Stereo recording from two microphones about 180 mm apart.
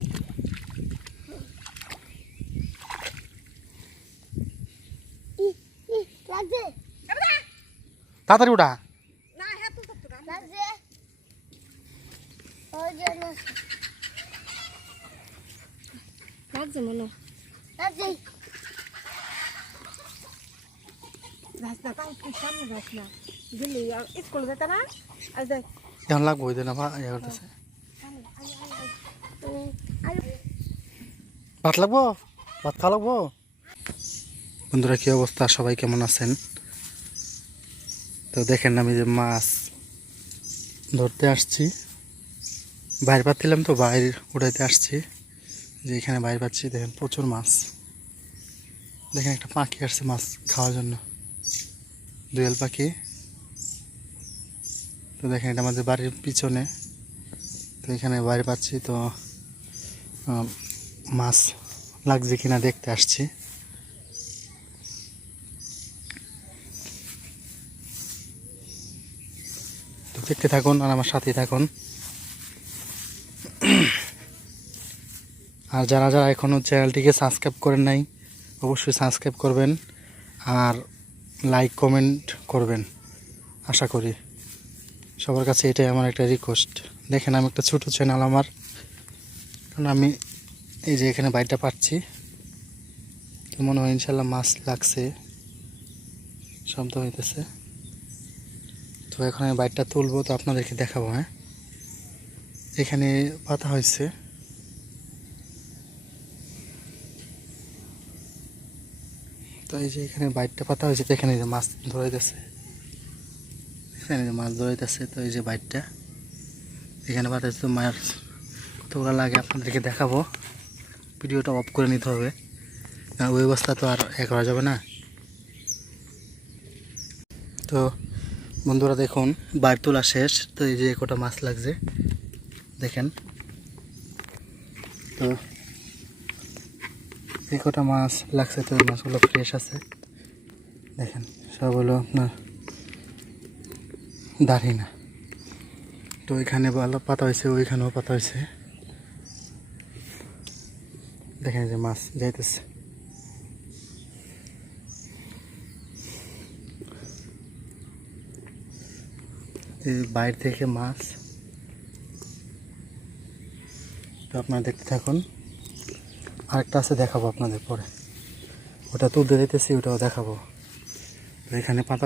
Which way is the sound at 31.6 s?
5° left (ahead or behind).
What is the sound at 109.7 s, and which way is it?
Speech, 10° right (ahead or behind).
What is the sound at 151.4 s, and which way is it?
Speech, 10° right (ahead or behind).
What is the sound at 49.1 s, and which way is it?
Speech, centre (ahead or behind).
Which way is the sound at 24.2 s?
40° left (ahead or behind).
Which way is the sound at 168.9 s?
10° right (ahead or behind).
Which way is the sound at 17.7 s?
20° right (ahead or behind).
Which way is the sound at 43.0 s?
10° right (ahead or behind).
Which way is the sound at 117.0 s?
Centre (ahead or behind).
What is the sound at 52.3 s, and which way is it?
Speech, 5° left (ahead or behind).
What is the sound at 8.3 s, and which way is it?
A man's voice, 5° right (ahead or behind).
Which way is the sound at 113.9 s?
Centre (ahead or behind).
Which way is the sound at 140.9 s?
10° right (ahead or behind).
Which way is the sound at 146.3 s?
10° right (ahead or behind).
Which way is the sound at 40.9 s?
25° right (ahead or behind).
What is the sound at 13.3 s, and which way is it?
Bird, 30° left (ahead or behind).